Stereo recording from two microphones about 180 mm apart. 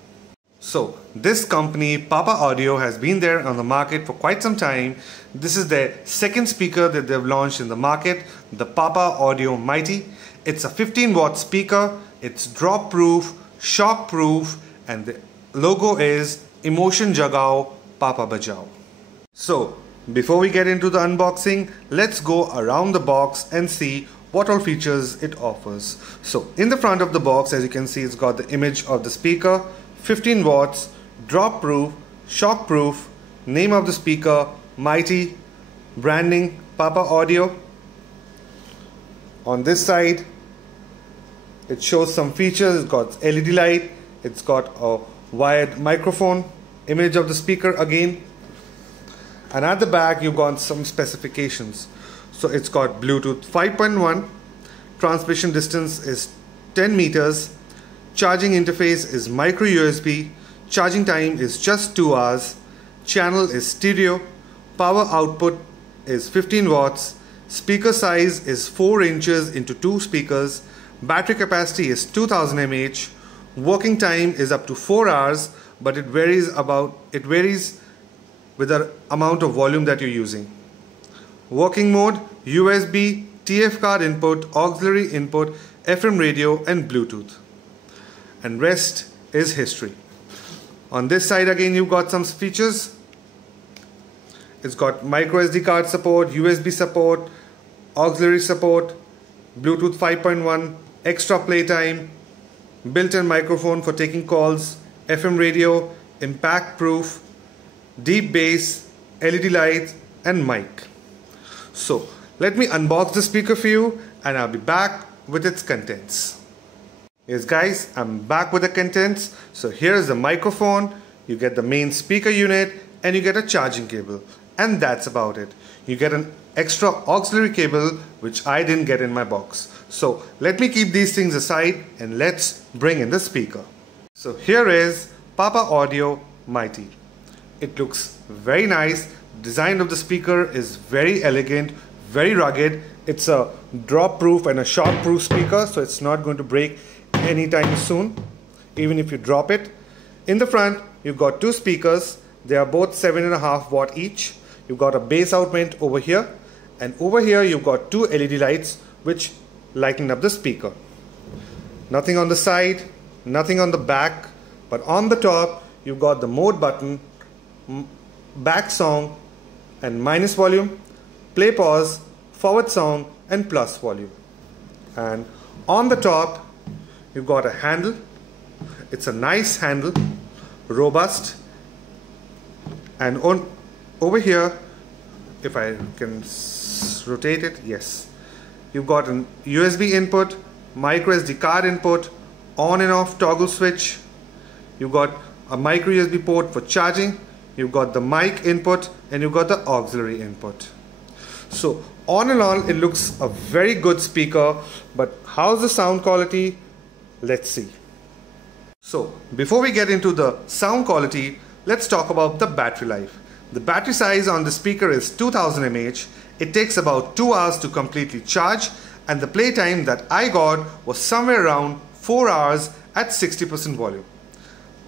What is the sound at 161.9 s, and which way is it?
A man's voice, 5° left (ahead or behind).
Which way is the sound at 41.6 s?
20° left (ahead or behind).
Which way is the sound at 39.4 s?
10° left (ahead or behind).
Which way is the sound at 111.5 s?
Centre (ahead or behind).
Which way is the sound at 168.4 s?
15° left (ahead or behind).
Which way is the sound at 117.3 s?
5° left (ahead or behind).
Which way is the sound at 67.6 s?
5° left (ahead or behind).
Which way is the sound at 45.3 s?
10° left (ahead or behind).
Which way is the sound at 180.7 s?
10° left (ahead or behind).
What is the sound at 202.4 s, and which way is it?
A man's voice, 5° left (ahead or behind).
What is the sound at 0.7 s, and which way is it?
Speech, 5° left (ahead or behind).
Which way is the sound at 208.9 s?
Centre (ahead or behind).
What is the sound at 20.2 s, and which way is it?
Speech, 5° left (ahead or behind).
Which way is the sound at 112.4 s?
5° left (ahead or behind).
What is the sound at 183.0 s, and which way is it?
A man's voice, 5° left (ahead or behind).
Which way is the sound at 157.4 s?
10° left (ahead or behind).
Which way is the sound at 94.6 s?
5° left (ahead or behind).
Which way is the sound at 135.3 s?
5° left (ahead or behind).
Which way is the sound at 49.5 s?
10° left (ahead or behind).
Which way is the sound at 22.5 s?
Centre (ahead or behind).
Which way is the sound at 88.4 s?
5° left (ahead or behind).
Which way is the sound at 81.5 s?
5° left (ahead or behind).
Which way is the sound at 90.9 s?
5° left (ahead or behind).